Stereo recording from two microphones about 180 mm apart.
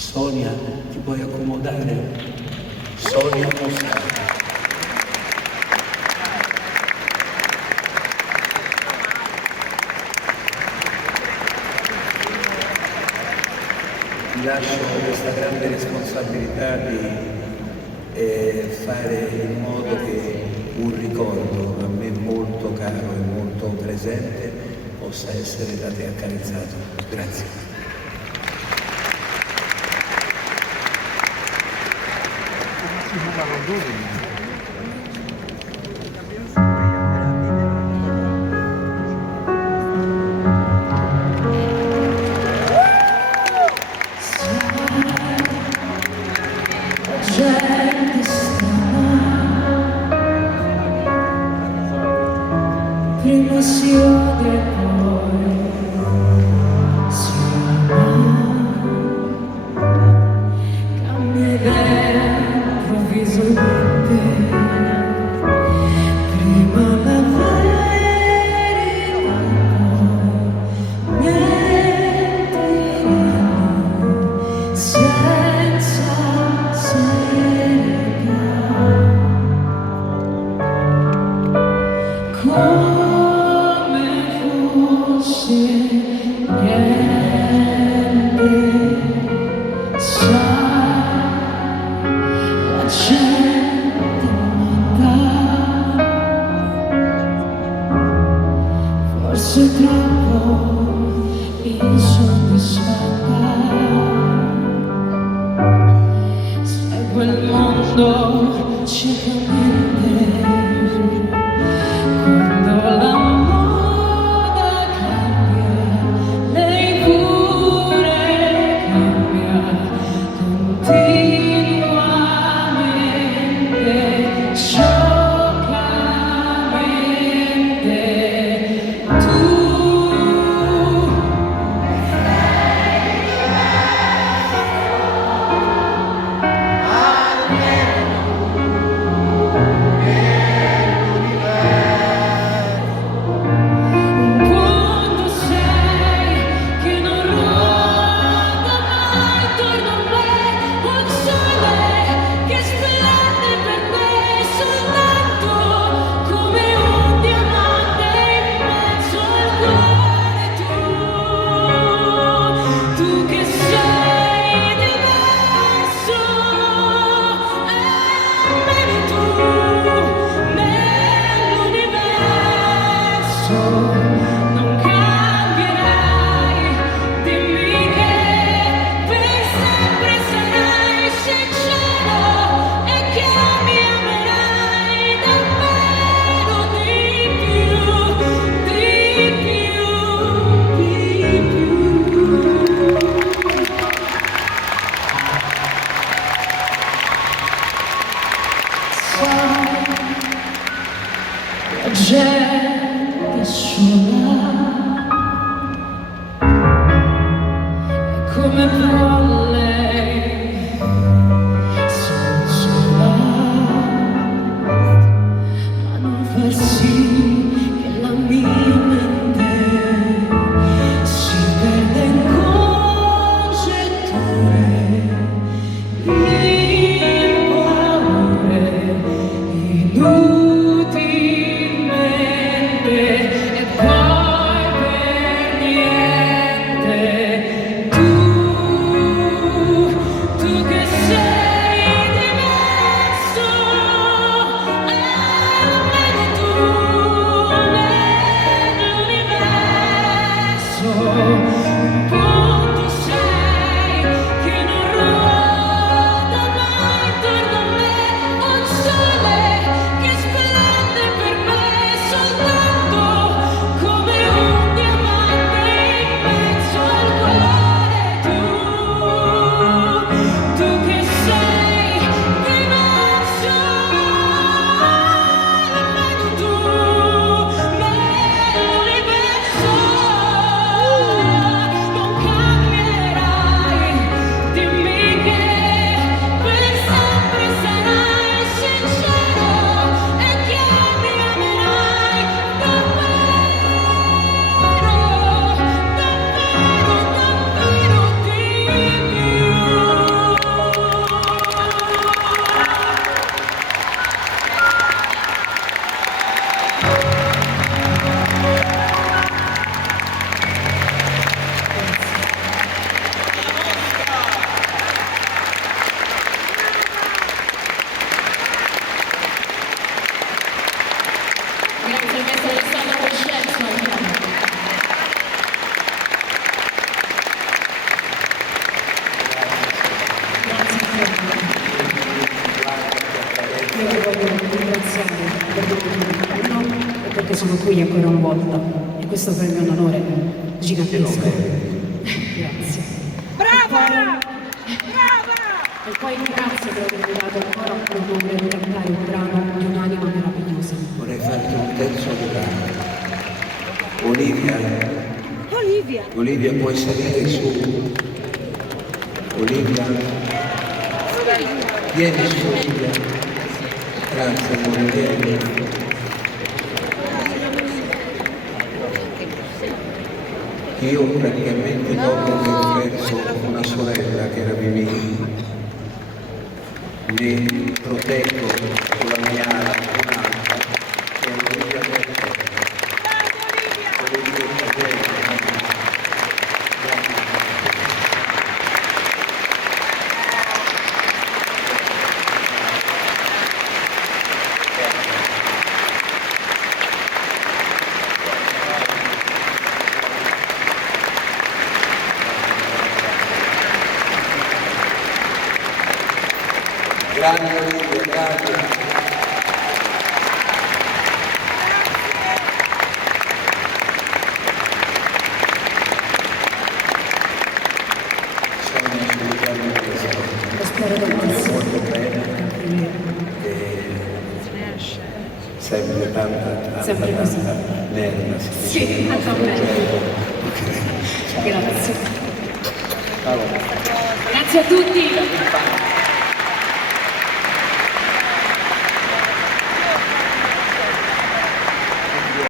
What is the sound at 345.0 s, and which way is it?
Run, 65° right (ahead or behind).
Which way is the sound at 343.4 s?
65° right (ahead or behind).